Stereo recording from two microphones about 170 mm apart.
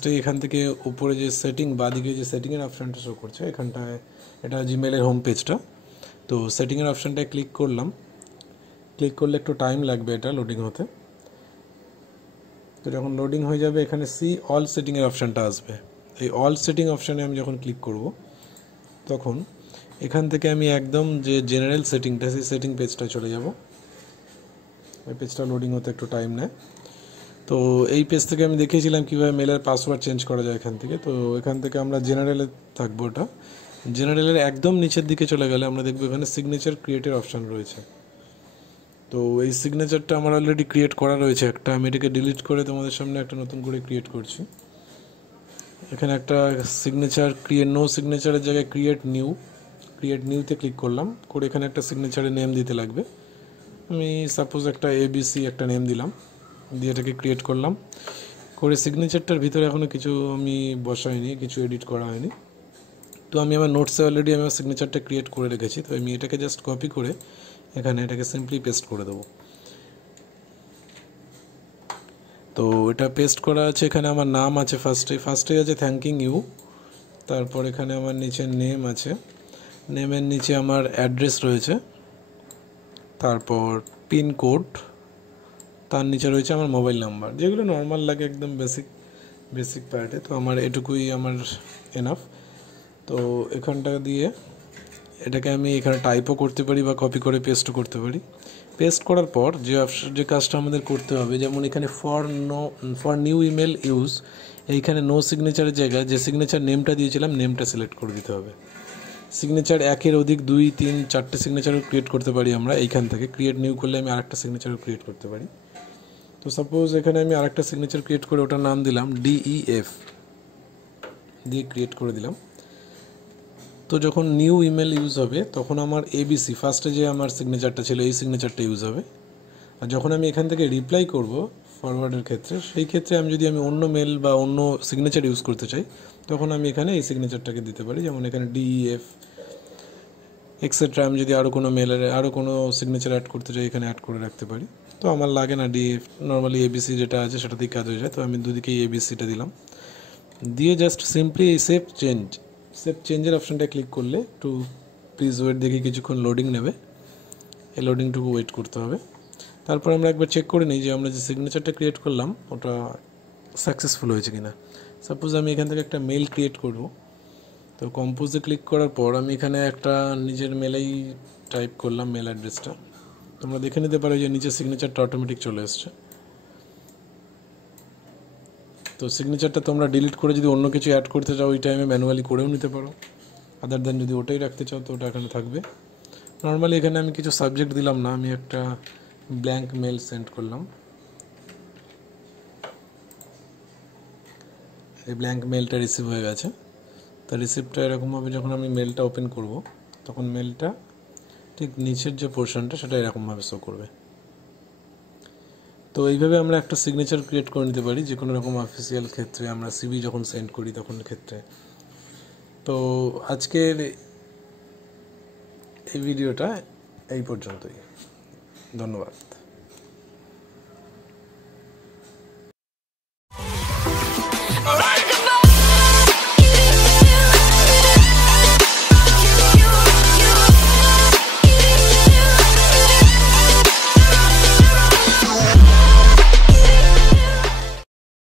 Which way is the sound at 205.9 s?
30° left (ahead or behind).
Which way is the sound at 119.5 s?
55° left (ahead or behind).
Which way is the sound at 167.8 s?
50° left (ahead or behind).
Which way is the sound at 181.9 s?
55° left (ahead or behind).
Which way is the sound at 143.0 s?
35° left (ahead or behind).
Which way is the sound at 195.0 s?
15° left (ahead or behind).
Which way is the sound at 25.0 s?
25° left (ahead or behind).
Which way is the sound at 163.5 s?
50° left (ahead or behind).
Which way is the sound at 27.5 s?
40° left (ahead or behind).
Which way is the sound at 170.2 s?
35° left (ahead or behind).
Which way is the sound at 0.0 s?
45° left (ahead or behind).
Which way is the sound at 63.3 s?
45° left (ahead or behind).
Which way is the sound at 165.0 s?
35° left (ahead or behind).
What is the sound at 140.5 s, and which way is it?
A man's voice, 40° left (ahead or behind).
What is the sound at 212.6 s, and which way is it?
Speech, 35° left (ahead or behind).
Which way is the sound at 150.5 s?
45° left (ahead or behind).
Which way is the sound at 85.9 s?
45° left (ahead or behind).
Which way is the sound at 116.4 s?
40° left (ahead or behind).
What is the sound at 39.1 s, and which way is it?
Speech, 45° left (ahead or behind).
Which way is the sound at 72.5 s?
55° left (ahead or behind).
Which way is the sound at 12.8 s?
20° left (ahead or behind).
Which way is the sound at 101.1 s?
30° left (ahead or behind).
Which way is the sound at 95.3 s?
45° left (ahead or behind).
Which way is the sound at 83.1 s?
45° left (ahead or behind).